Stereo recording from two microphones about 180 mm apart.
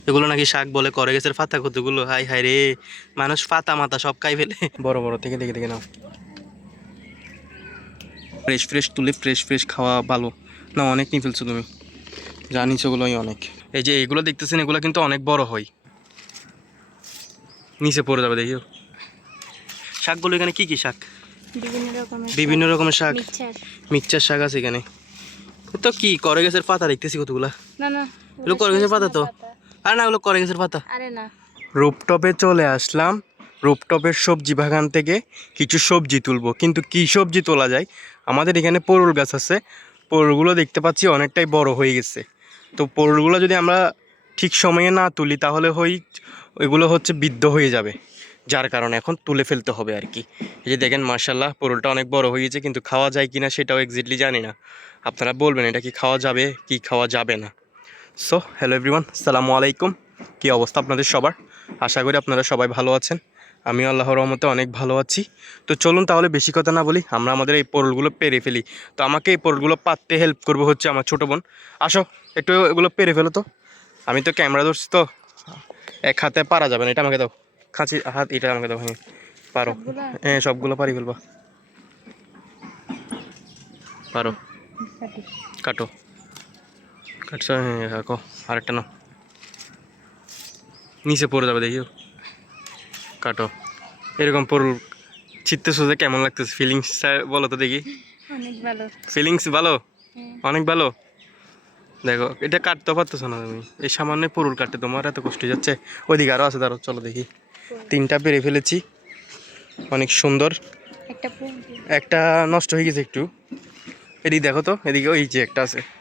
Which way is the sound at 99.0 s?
10° right (ahead or behind).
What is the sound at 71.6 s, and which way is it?
Speech, 5° right (ahead or behind).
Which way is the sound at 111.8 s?
5° right (ahead or behind).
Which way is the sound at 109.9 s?
5° right (ahead or behind).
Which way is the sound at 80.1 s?
10° right (ahead or behind).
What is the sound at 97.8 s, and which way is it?
Speech, 80° right.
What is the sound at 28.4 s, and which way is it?
Speech, 5° left (ahead or behind).